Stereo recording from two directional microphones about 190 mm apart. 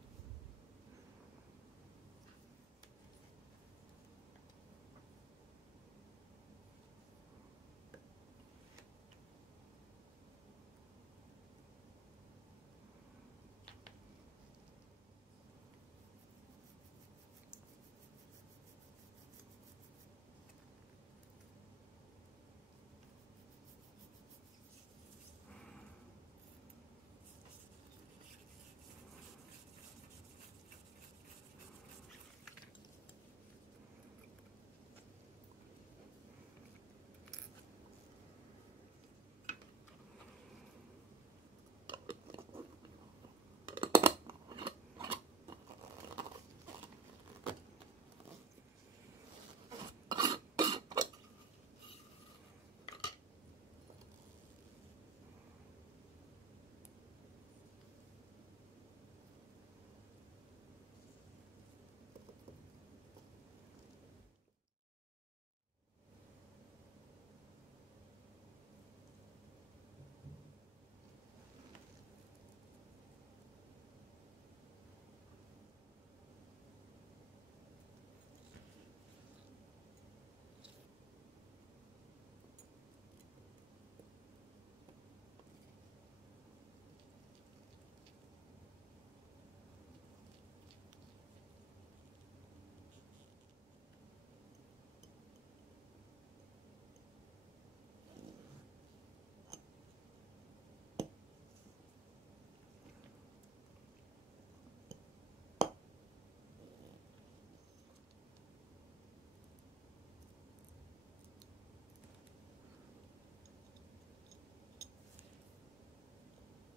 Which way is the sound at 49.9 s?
20° right (ahead or behind).